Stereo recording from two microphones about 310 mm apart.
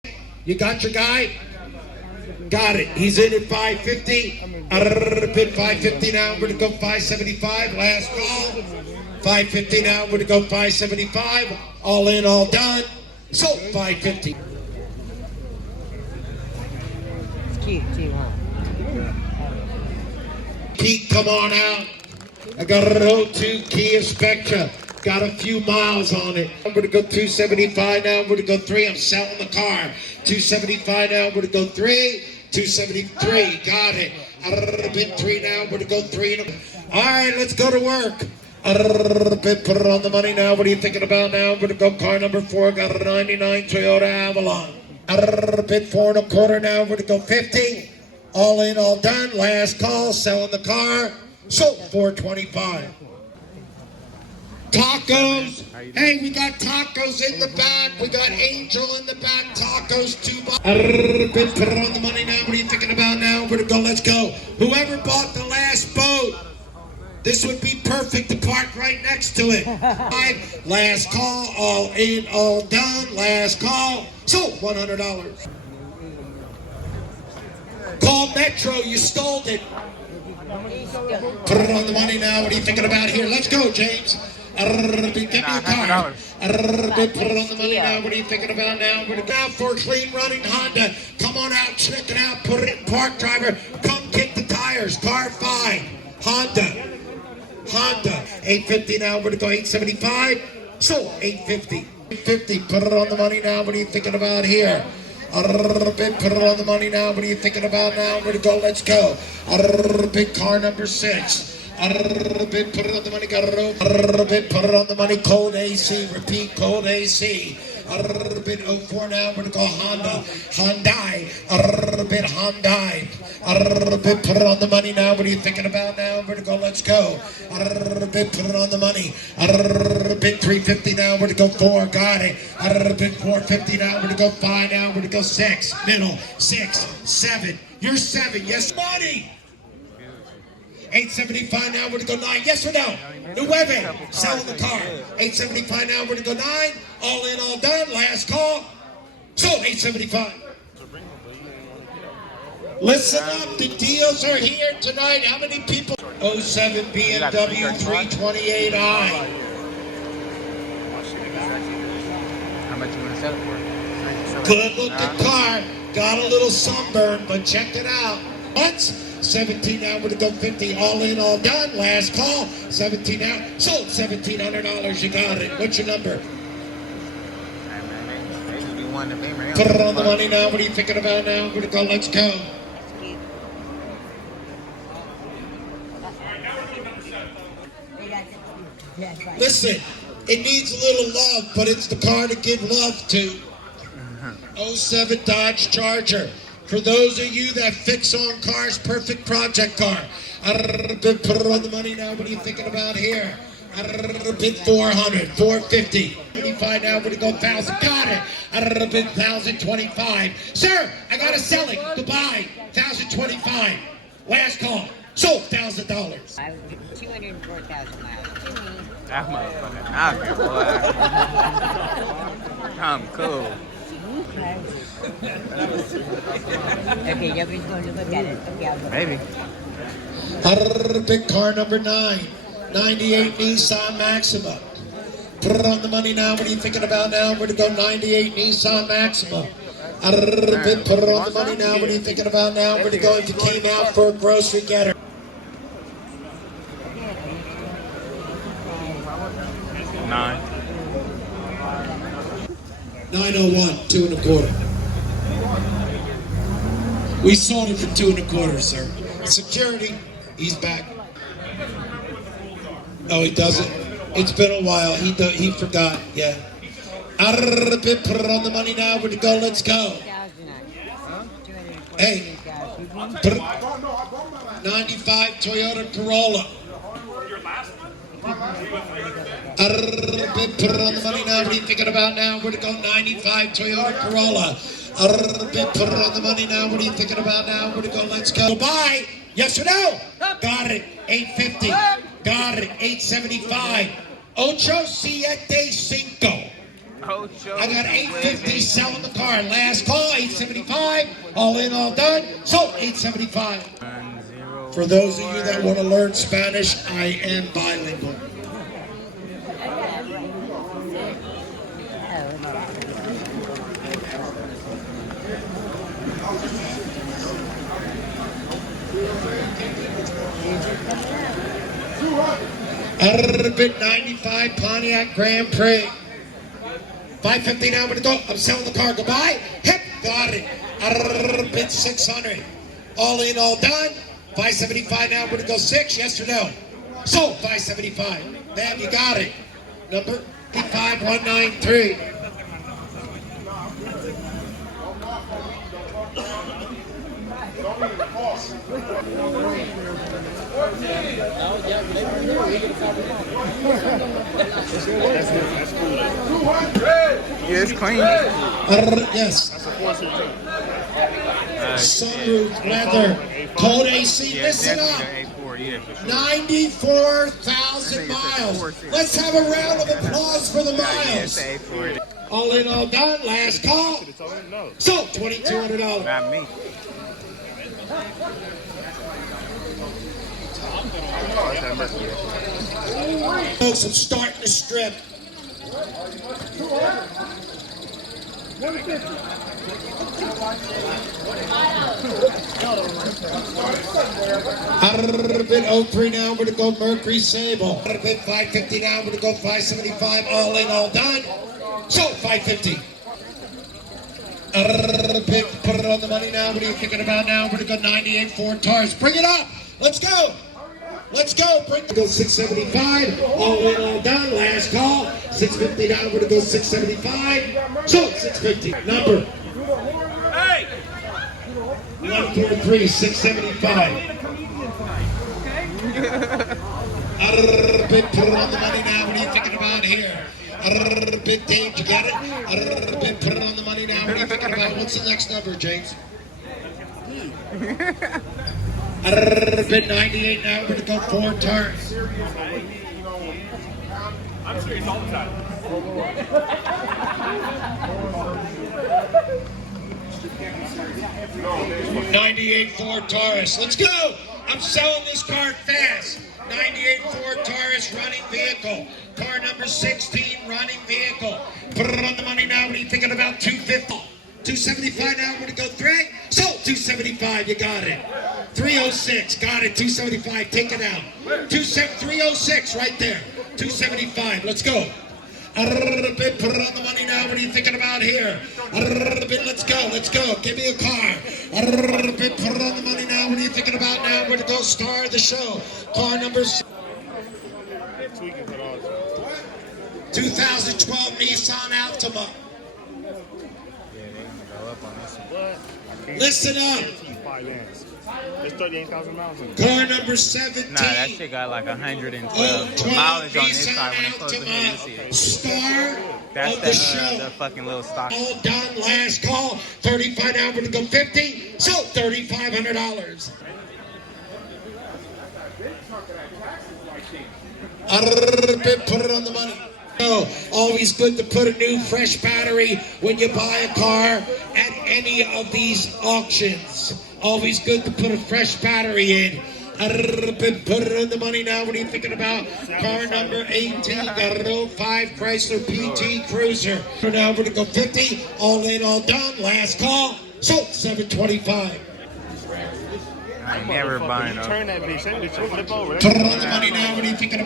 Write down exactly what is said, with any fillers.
You got your guy? Got it. He's in at five fifty. Bid five fifty now. We're going to go five seventy-five. Last call. five fifty now. We're going to go five seventy-five. All in, all done. So five fifty. It's cute too, huh? Pete, come on out. I got an oh two Kia Spectra. Got a few miles on it. I'm going to go two seventy-five now. I'm going to go three. I'm selling the car. two seventy-five now. I'm going to go three. two seventy-three. Got it. Bid three now. I'm going to go three. All right, let's go to work. Bid, put it on the money now. What are you thinking about now? I'm going to go car number four. Got a ninety-nine Toyota Avalon. Bid four and a quarter now. I'm going to go fifty. All in, all done. Last call. Selling the car. So four twenty-five. Tacos. Hey, we got tacos in the back. We got Angel in the back. Tacos, two bucks. Put it on the money now. What are you thinking about now? Where to go? Let's go. Whoever bought the last boat, this would be perfect to park right next to it. Last call. All in, all done. Last call. So one hundred dollars. Call Metro. You stole it. Put it on the money now. What are you thinking about here? Let's go, James. Get me a car. Put it on the money now. What are you thinking about now? We're going to go out for a clean running Honda. Come on out, check it out. Put it in park, driver. Come kick the tires. Car five. Honda. Honda. eight fifty now. We're going to go eight seventy-five. So eight fifty. eight fifty. Put it on the money now. What are you thinking about here? Put it on the money now. What are you thinking about now? We're going to go. Let's go. Big car number six. Put it on the money. Got it. Put it on the money. Cold A C. Repeat. Cold A C. Bit oh four now. We're going to go Honda. Hyundai. Bit Hyundai. Bit put it on the money now. What are you thinking about now? We're going to go. Let's go. Bit put it on the money. Bit three fifty now. We're going to go four. Got it. Bit four fifty now. We're going to go five now. We're going to go six. Middle. Six. Seven. You're seven. Yes, money. eight seventy-five now, we're going to go nine. Yes or no? Nueve. Selling the car. eight seventy-five now, we're going to go nine. All in, all done. Last call. So eight seventy-five. Listen up. The deals are here tonight. How many people? oh seven B M W three twenty-eight i. How much you want to sell it for? Good looking car. Got a little sunburn, but check it out. Once. seventeen now, we're going to go fifty. All in, all done. Last call. seventeen now. Sold seventeen hundred dollars. You got it. What's your number? Put it on the money now. What are you thinking about now? We're going to go. Let's go. Listen, it needs a little love, but it's the car to give love to. oh seven Dodge Charger. For those of you that fix on cars, perfect project car. Put it on the money now. What are you thinking about here? Bid four hundred, four fifty. twenty-five now. We're going to go one thousand. Got it. Bid one thousand twenty-five. Sir, I got to sell it. Goodbye. one thousand twenty-five. Last call. Sold one thousand dollars. two hundred four thousand miles. That motherfucker knocking, boy. I'm cool. Okay, nobody's going to look at it. Okay, I'll look. Maybe. Big car number nine. ninety-eight Nissan Maxima. Put it on the money now. What are you thinking about now? We're going to go ninety-eight Nissan Maxima. Put it on the money now. What are you thinking about now? We're going to go if you came out for a grocery getter. Nine. nine oh one, two and a quarter. We sold it for two and a quarter, sir. Security, he's back. No, he doesn't. It's been a while. He do, he forgot. Yeah. Out of the pit, put it on the money now. We're to go. Let's go. Hey, put it, ninety-five Toyota Corolla. Put her on the money now. What are you thinking about now? We're to go ninety-five Toyota Corolla. Put her on the money now. What are you thinking about now? We're to go. Let's go. Buy. Yes or no? Got it. eight fifty. Got it. eight seventy-five. Ocho siete cinco. I got eight fifty selling the car. Last call, eight seventy-five. All in, all done. Sold eight seventy-five. For those of you that want to learn Spanish, I am bilingual. Arbit ninety-five Pontiac Grand Prix. five fifty now. I'm gonna go. I'm selling the car. Goodbye. Hip. Got it. Arbit six hundred. All in, all done. five seventy-five now. I'm gonna go six. Yes or no? Sold. five seventy-five. Bam, you got it. Number five one nine three. Yeah, it's clean. Uh, yes. Sunroof, leather, cold A C. Listen up. ninety-four thousand miles. Let's have a round of applause for the miles. All in, all done. Last call. So twenty-two hundred dollars. Not me. Folks, I'm starting to strip. Arbit oh three now, we're going to go Mercury Sable. Arbit five fifty now, we're going to go five seventy-five, all in, all done. So, five fifty. Arbit, put it on the money now, what are you thinking about now? We're going to go ninety-eight Ford Taurus. Bring it up, let's go. Let's go. Bring it. Go six seventy-five. All in, all done. Last call. six fifty down. We're going to go six seventy-five. So six fifty. Number. Hey. one forty-three. six seventy-five. Arbit, put it on the money now. What are you thinking about here? Arbit, Dave, you get it? Arbit, put it on the money now. What are you thinking about? What's the next number, James? Arbit ninety-eight now, we're going to go four turns. I'm serious all the time. ninety-eight Ford Taurus. Let's go! I'm selling this car fast. ninety-eight Ford Taurus running vehicle. Car number sixteen running vehicle. Put it on the money now. What are you thinking about? two fifty. two seventy-five now, we're going to go three. So, two seventy-five, you got it. three oh six, got it. two seventy-five, take it out. three oh six, right there. two seventy-five, let's go. Arbit, put it on the money now. What are you thinking about here? Arbit, let's go, let's go. Give me a car. Arbit, put it on the money now. What are you thinking about now? We're going to go star of the show. Car number two thousand twelve Nissan Altima. Listen up. Car number seventeen. Nah, that shit got like one hundred twelve oh, mileage on this side when it's close to the star That's of the, the show. Uh, the fucking little stock. All done. Last call. thirty-five now. We're going to go fifty. So thirty-five hundred dollars. Arbit, put it on the money. Oh, always good to put a new fresh battery when you buy a car at any of these auctions. Always good to put a fresh battery in. Arbit, put it on the money now. What are you thinking about? Car number eighteen, got an oh five Chrysler P T Cruiser. For now, we're going to go fifty. All in, all done. Last call. So, seven twenty-five. I ain't never buying up. Turn that bitch. Put it on the money now. What are you thinking about?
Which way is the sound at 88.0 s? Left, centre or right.
Centre.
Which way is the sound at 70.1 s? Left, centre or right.
Centre.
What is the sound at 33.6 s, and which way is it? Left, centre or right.
A man's voice, centre.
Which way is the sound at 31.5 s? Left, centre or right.
Centre.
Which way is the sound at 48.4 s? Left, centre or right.
Centre.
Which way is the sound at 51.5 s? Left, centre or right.
Centre.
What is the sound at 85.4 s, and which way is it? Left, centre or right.
A man's voice, centre.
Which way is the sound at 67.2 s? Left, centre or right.
Centre.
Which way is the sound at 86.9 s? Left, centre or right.
Left.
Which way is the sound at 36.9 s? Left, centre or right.
Centre.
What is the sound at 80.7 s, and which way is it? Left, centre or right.
Speech, left.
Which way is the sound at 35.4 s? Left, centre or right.
Centre.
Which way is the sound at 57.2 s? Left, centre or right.
Centre.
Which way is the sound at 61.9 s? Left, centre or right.
Centre.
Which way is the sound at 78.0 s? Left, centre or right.
Centre.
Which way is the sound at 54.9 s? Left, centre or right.
Centre.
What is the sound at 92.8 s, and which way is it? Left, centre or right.
Music, centre.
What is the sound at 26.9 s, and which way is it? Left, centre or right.
A man's voice, centre.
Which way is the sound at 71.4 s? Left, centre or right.
Centre.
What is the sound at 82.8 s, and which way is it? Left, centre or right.
A man's voice, centre.